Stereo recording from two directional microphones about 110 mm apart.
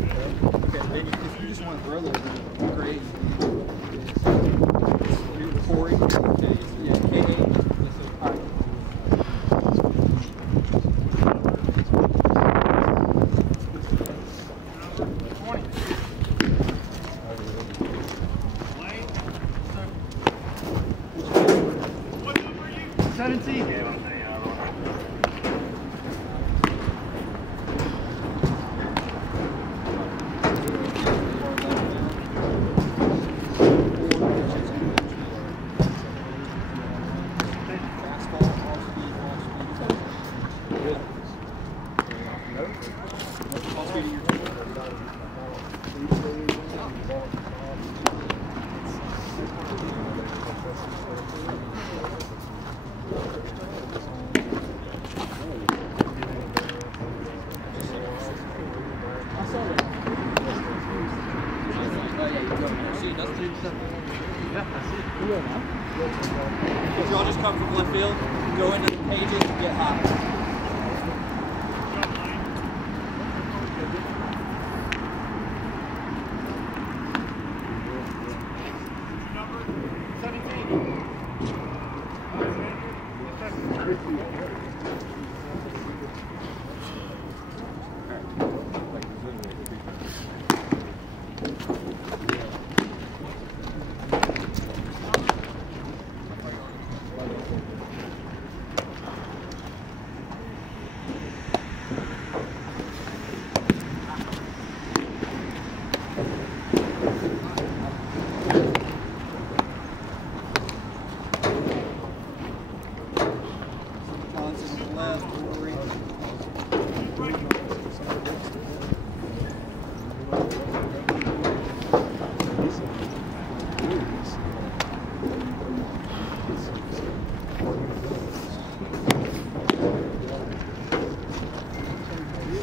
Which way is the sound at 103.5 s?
35° right (ahead or behind).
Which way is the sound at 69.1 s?
30° right (ahead or behind).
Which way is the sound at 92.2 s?
15° left (ahead or behind).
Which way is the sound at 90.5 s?
10° left (ahead or behind).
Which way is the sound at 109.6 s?
35° right (ahead or behind).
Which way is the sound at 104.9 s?
20° left (ahead or behind).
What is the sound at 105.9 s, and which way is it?
Vehicle, 35° right (ahead or behind).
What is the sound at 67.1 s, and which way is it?
Speech, 35° right (ahead or behind).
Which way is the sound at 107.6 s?
35° right (ahead or behind).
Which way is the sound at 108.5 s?
15° right (ahead or behind).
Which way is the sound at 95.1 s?
5° right (ahead or behind).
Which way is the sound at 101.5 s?
35° right (ahead or behind).